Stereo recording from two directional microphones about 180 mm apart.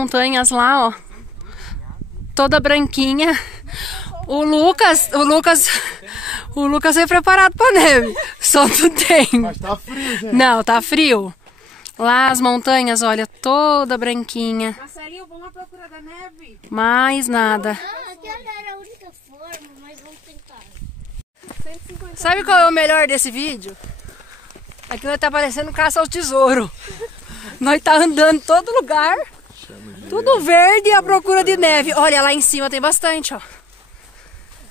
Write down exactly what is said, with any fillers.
Montanhas lá, ó, toda branquinha. O Lucas, o Lucas, o Lucas foi preparado pra neve. Só não tem. Mas tá frio, gente. Não, tá frio. Lá as montanhas, olha, toda branquinha. Marcelinho, vamos à procura da neve. Mais nada. Ah, aquela era a única forma, mas vamos tentar. Sabe qual é o melhor desse vídeo? Aquilo tá parecendo caça ao tesouro. Nós tá andando em todo lugar. Tudo verde e à procura de neve. Olha, lá em cima tem bastante, ó.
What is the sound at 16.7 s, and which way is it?
Speech, 5° left (ahead or behind).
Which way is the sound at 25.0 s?
5° left (ahead or behind).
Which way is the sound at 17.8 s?
55° right (ahead or behind).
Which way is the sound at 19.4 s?
50° right (ahead or behind).